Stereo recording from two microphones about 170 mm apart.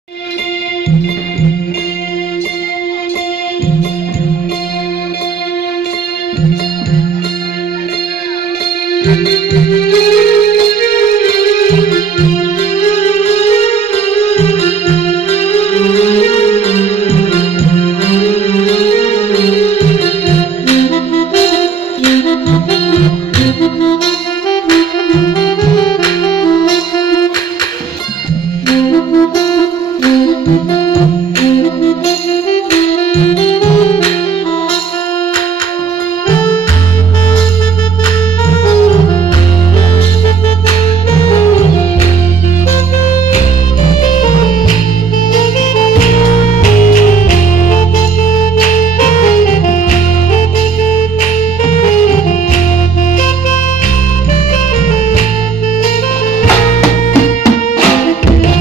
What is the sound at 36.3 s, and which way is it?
Music, 25° left (ahead or behind).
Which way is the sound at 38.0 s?
30° left (ahead or behind).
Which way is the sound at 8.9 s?
70° left (ahead or behind).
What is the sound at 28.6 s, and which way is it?
Music, 25° left (ahead or behind).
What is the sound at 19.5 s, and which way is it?
Music, 40° left (ahead or behind).